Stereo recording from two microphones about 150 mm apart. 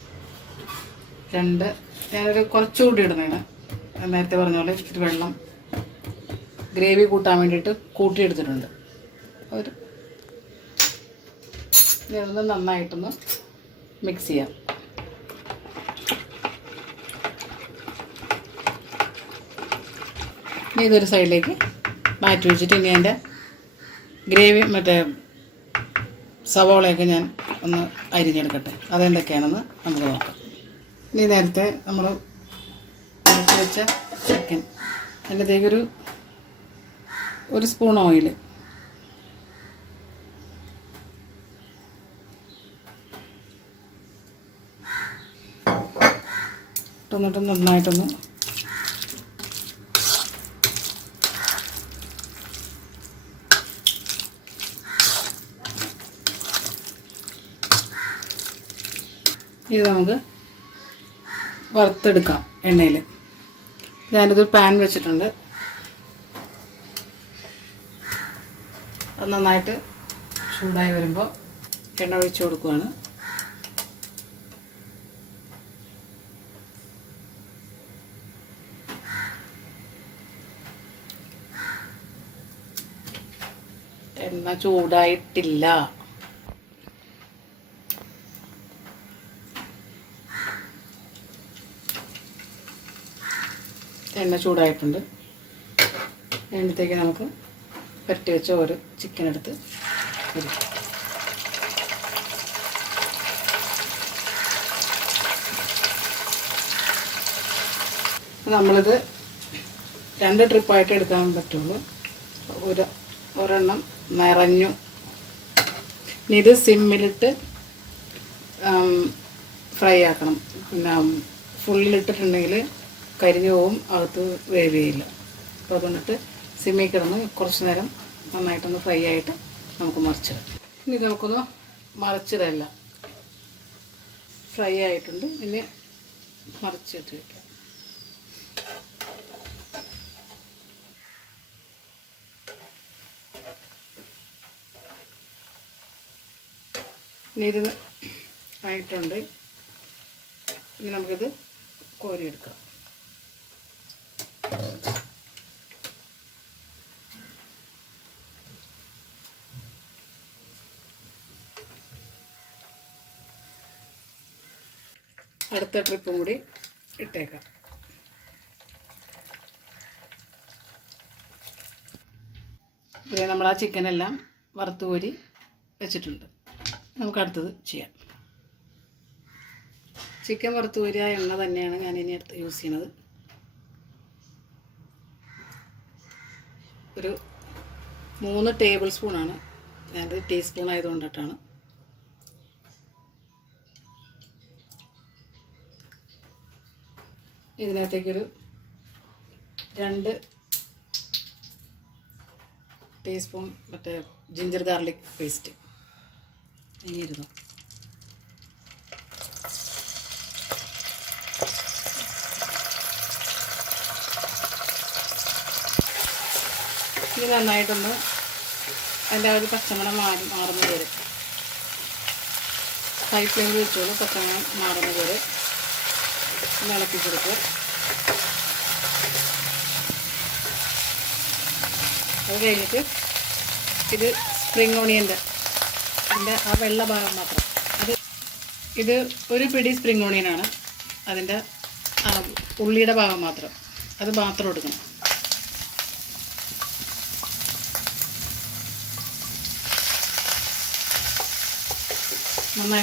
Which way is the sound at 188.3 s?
55° left (ahead or behind).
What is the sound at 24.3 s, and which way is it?
Speech, 50° left (ahead or behind).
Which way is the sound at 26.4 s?
60° left (ahead or behind).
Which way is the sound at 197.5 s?
65° left (ahead or behind).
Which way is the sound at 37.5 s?
40° left (ahead or behind).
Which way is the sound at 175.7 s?
60° left (ahead or behind).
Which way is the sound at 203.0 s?
55° left (ahead or behind).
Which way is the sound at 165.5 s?
60° left (ahead or behind).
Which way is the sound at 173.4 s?
40° left (ahead or behind).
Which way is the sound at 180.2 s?
80° left.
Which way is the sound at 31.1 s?
55° left (ahead or behind).